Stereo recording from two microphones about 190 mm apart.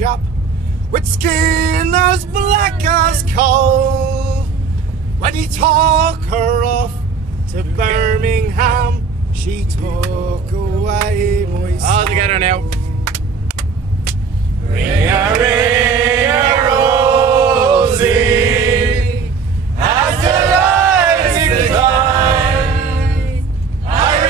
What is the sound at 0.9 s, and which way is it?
Music, 50° right (ahead or behind).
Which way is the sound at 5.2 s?
45° right (ahead or behind).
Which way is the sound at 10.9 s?
50° right (ahead or behind).